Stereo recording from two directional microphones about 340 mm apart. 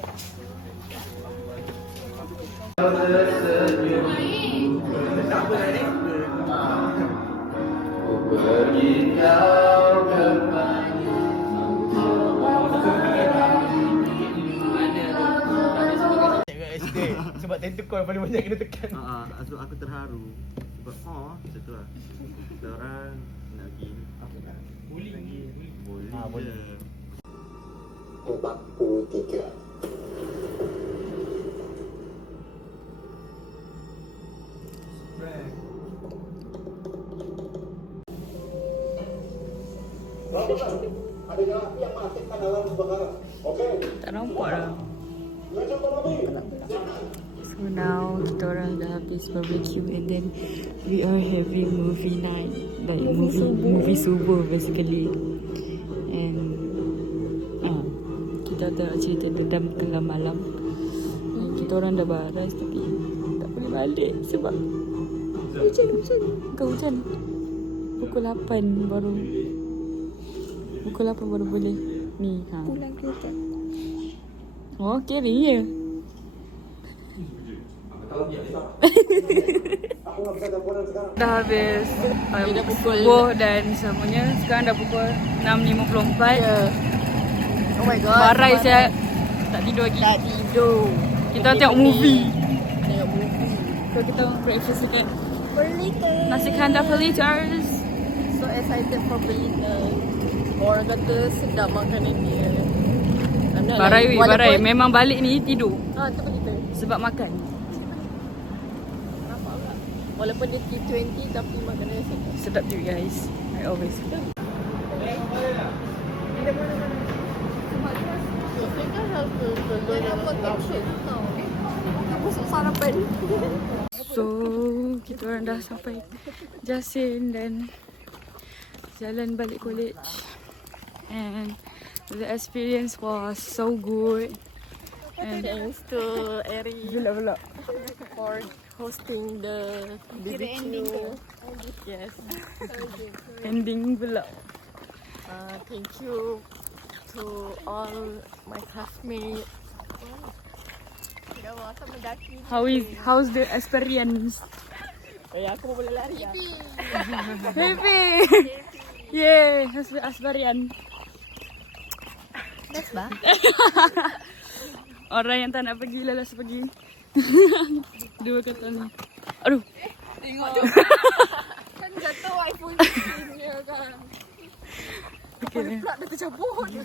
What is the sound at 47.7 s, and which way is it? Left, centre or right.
Speech, centre.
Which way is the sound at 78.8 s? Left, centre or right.
Centre.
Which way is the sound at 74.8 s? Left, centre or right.
Centre.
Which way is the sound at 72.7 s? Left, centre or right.
Centre.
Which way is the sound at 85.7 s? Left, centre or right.
Right.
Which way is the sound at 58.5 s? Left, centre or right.
Centre.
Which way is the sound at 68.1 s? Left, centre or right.
Centre.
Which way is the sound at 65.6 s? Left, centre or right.
Centre.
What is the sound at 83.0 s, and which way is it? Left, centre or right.
Speech, centre.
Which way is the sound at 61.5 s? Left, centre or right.
Centre.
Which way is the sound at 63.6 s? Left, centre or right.
Centre.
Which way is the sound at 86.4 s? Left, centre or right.
Right.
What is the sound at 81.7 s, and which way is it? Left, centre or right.
Speech, right.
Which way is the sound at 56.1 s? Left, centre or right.
Centre.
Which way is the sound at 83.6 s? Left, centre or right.
Right.